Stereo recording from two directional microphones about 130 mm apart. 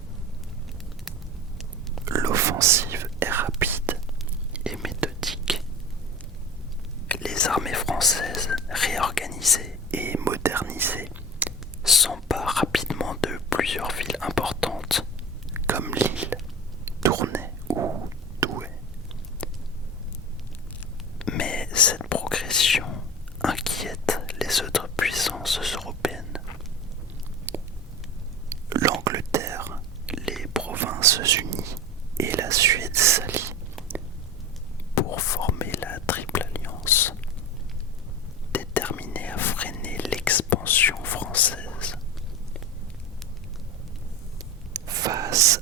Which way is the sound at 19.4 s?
10° left (ahead or behind).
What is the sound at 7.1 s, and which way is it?
Whispering, 5° left (ahead or behind).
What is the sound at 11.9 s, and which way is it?
Whispering, centre (ahead or behind).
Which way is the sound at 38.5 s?
15° left (ahead or behind).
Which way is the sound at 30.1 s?
Centre (ahead or behind).